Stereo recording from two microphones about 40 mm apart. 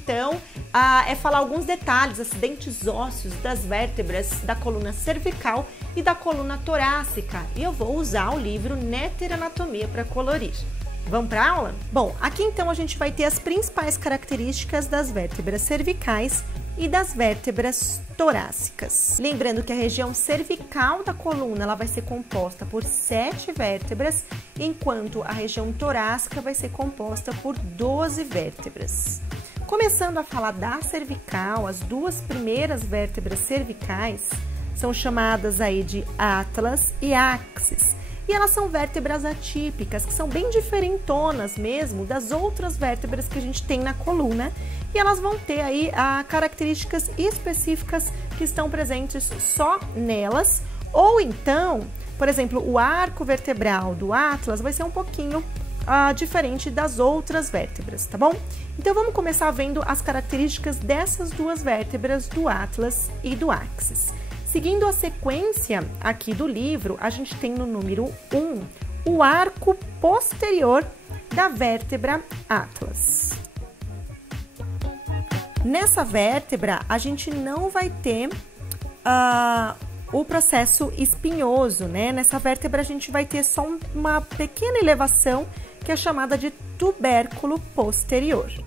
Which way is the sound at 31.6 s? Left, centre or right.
Right.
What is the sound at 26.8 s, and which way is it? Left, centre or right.
Speech, centre.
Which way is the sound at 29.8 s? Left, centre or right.
Right.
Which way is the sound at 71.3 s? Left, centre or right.
Right.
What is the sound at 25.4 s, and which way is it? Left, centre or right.
Speech, right.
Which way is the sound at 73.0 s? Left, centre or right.
Right.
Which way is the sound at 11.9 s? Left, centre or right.
Right.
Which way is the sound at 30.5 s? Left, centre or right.
Right.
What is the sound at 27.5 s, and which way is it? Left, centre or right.
Speech, right.